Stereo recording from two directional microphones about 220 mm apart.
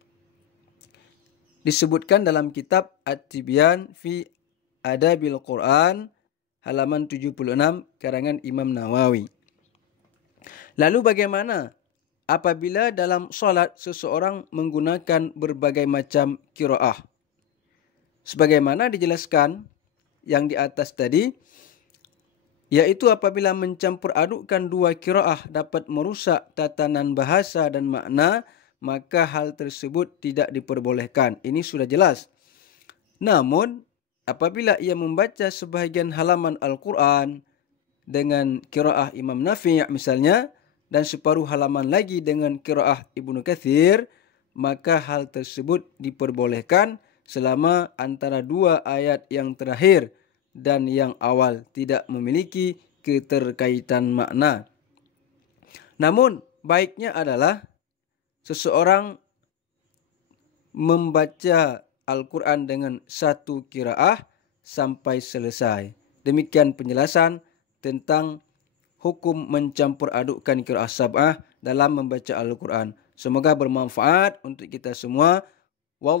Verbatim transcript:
Disebutkan dalam kitab At-Tibyan fi Adabil Quran halaman tujuh puluh enam karangan Imam Nawawi. Lalu bagaimana apabila dalam solat seseorang menggunakan berbagai macam qiraah? Sebagaimana dijelaskan yang di atas tadi, yaitu apabila mencampur adukkan dua qiraah dapat merusak tatanan bahasa dan makna, maka hal tersebut tidak diperbolehkan. Ini sudah jelas. Namun, apabila ia membaca sebahagian halaman Al-Quran dengan qiraah Imam Nafi' misalnya, dan separuh halaman lagi dengan qiraah Ibnu Katsir, maka hal tersebut diperbolehkan selama antara dua ayat yang terakhir dan yang awal tidak memiliki keterkaitan makna. Namun, baiknya adalah seseorang membaca Al-Quran dengan satu qiraah sampai selesai. Demikian penjelasan tentang hukum mencampur adukkan qiraah sab'ah dalam membaca Al-Quran. Semoga bermanfaat untuk kita semua.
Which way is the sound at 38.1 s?
45° left (ahead or behind).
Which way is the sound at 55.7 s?
45° left (ahead or behind).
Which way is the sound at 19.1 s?
45° left (ahead or behind).